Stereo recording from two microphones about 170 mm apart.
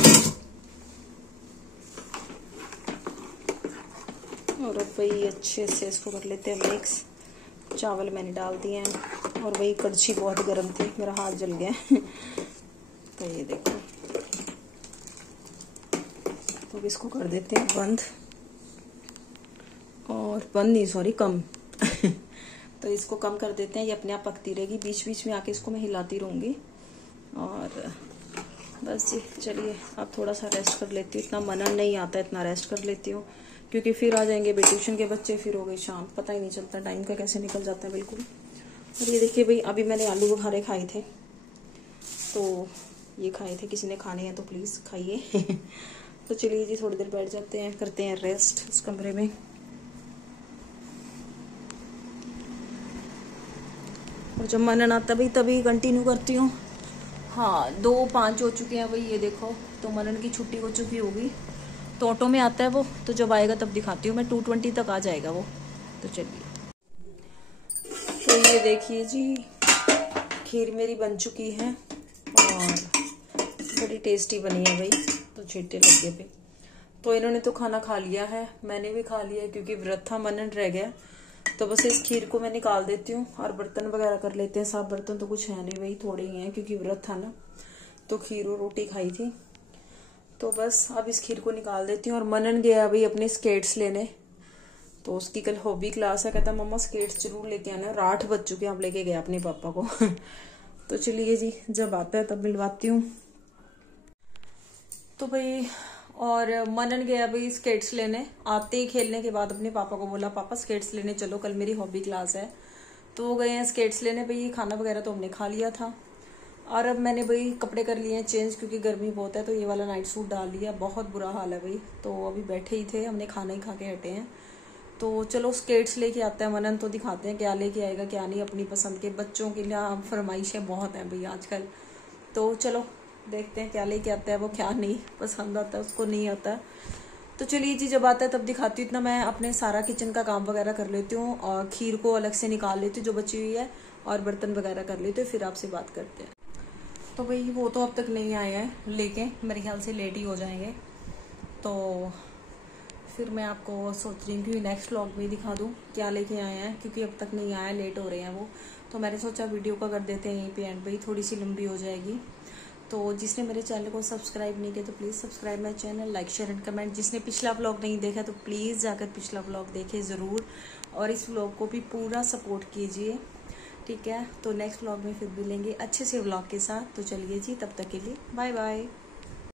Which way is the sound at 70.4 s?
5° left (ahead or behind).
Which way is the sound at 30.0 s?
Centre (ahead or behind).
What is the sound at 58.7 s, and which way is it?
A woman's voice, centre (ahead or behind).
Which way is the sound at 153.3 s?
20° right (ahead or behind).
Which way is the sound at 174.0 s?
5° right (ahead or behind).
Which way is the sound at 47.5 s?
15° right (ahead or behind).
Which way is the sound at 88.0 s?
15° right (ahead or behind).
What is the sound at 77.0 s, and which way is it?
A woman's voice, 10° left (ahead or behind).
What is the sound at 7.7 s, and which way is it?
Speech, centre (ahead or behind).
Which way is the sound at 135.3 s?
20° right (ahead or behind).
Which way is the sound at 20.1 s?
Centre (ahead or behind).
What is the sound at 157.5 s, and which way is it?
Speech, 10° right (ahead or behind).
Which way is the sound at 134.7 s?
Centre (ahead or behind).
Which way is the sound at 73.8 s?
Centre (ahead or behind).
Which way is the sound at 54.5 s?
5° right (ahead or behind).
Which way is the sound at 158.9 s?
10° right (ahead or behind).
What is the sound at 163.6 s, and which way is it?
A woman's voice, 25° right (ahead or behind).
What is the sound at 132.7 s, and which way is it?
A woman's voice, 10° right (ahead or behind).